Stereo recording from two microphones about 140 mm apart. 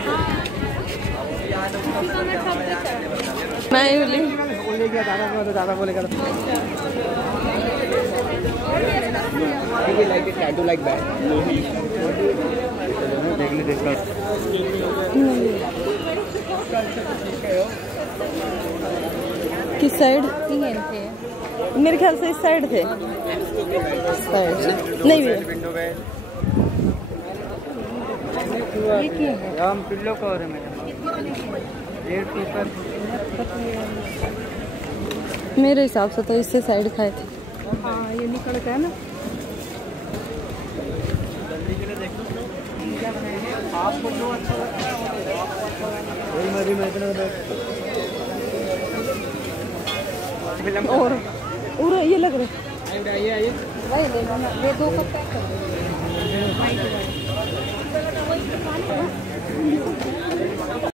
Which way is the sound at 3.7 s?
5° left (ahead or behind).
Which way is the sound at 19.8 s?
50° left (ahead or behind).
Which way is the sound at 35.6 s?
30° left (ahead or behind).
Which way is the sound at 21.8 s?
55° left (ahead or behind).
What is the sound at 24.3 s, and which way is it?
A woman's voice, 30° left (ahead or behind).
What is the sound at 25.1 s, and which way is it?
A woman's voice, 50° left (ahead or behind).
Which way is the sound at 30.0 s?
15° left (ahead or behind).